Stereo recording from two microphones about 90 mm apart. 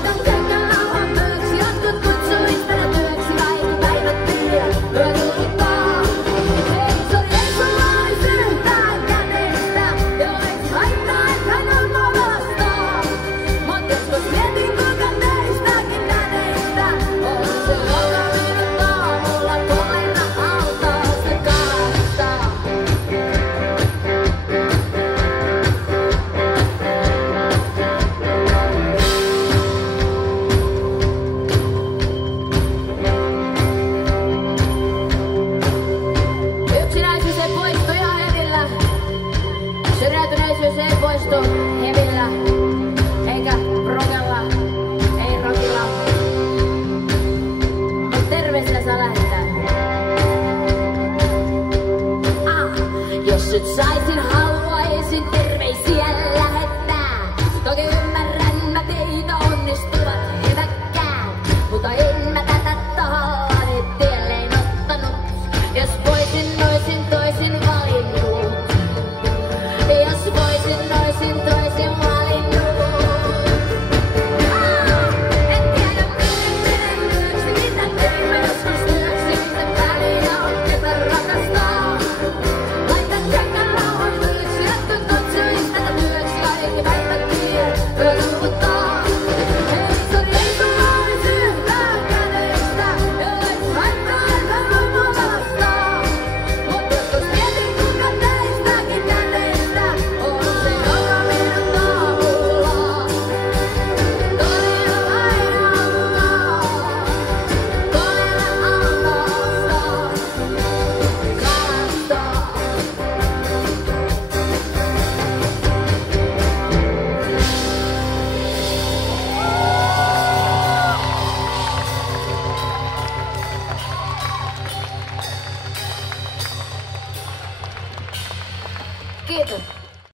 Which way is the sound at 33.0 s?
40° right (ahead or behind).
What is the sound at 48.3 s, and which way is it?
Music, 45° right (ahead or behind).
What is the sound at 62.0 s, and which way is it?
Music, 45° right (ahead or behind).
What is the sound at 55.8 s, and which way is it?
Music, 45° right (ahead or behind).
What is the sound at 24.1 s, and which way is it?
Music, 35° right (ahead or behind).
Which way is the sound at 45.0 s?
40° right (ahead or behind).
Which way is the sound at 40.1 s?
40° right (ahead or behind).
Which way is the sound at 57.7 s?
40° right (ahead or behind).